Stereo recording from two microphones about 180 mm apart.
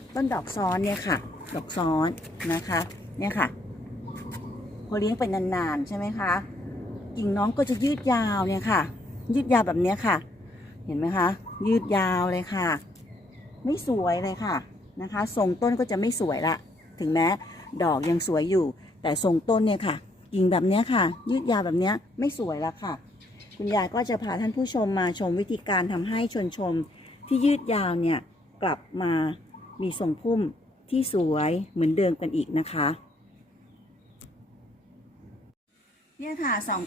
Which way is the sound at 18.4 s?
20° left (ahead or behind).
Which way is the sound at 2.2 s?
Centre (ahead or behind).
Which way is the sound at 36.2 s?
50° left (ahead or behind).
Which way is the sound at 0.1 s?
15° left (ahead or behind).